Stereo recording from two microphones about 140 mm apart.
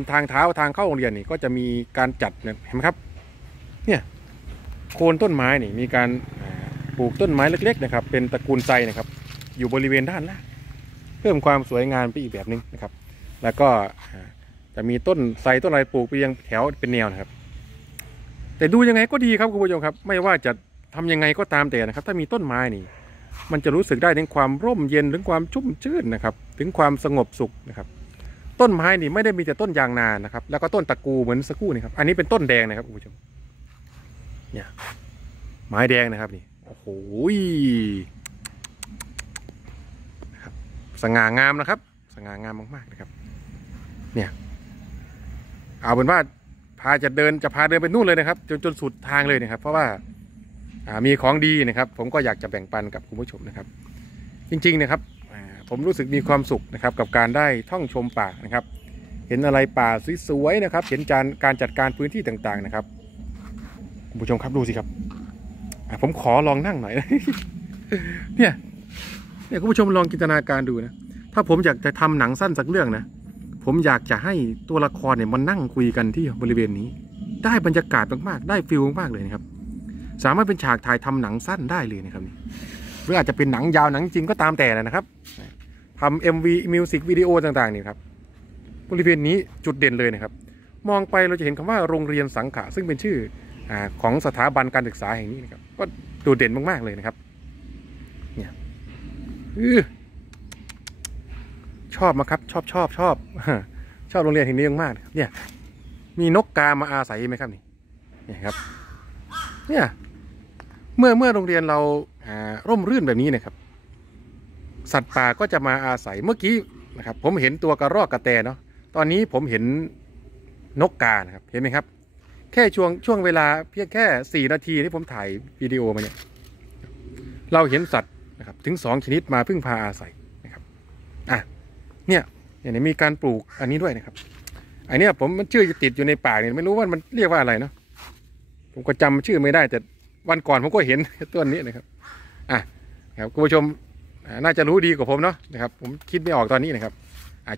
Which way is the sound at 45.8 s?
20° left (ahead or behind).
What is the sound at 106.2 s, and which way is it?
A man's voice, 15° left (ahead or behind).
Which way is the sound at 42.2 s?
10° left (ahead or behind).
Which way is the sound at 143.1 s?
25° left (ahead or behind).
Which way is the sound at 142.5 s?
25° left (ahead or behind).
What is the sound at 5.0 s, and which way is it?
Speech, 15° left (ahead or behind).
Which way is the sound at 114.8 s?
20° left (ahead or behind).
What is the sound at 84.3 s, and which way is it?
Speech, 15° left (ahead or behind).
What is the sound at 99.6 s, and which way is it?
Speech, 25° left (ahead or behind).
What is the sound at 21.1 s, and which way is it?
Speech, 10° left (ahead or behind).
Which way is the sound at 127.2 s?
30° left (ahead or behind).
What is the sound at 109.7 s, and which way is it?
A man's voice, 20° left (ahead or behind).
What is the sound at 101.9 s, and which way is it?
Speech, 20° left (ahead or behind).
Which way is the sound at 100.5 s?
30° left (ahead or behind).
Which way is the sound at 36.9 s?
15° left (ahead or behind).